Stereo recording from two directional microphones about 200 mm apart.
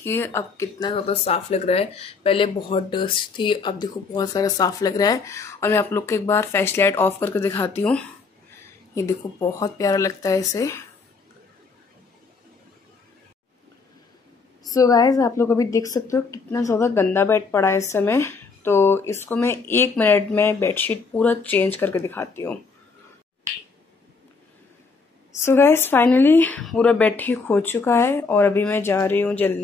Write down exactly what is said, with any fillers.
कि अब कितना ज़्यादा साफ़ लग रहा है। पहले बहुत डस्ट थी, अब देखो बहुत सारा साफ़ लग रहा है। और मैं आप लोग को एक बार फ्लैश लाइट ऑफ करके दिखाती हूँ। ये देखो बहुत प्यारा लगता है इसे। सो गाइज आप लोग अभी देख सकते हो कितना ज़्यादा गंदा बेड पड़ा है इस समय। तो इसको मैं एक मिनट में बेडशीट पूरा चेंज करके दिखाती हूँ। सो गाइज फाइनली पूरा बेड ठीक हो चुका है और अभी मैं जा रही हूँ जल्दी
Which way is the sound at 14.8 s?
20° left (ahead or behind).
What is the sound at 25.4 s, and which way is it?
A woman's voice, 10° left (ahead or behind).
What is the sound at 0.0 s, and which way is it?
Speech, 10° left (ahead or behind).